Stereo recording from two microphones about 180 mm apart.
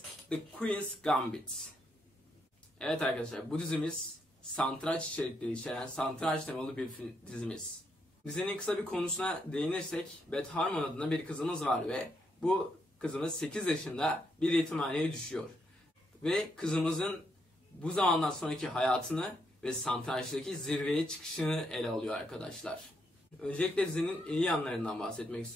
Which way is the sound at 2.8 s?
5° left (ahead or behind).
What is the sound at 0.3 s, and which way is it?
Speech, 5° left (ahead or behind).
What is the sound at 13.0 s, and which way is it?
Speech, 5° left (ahead or behind).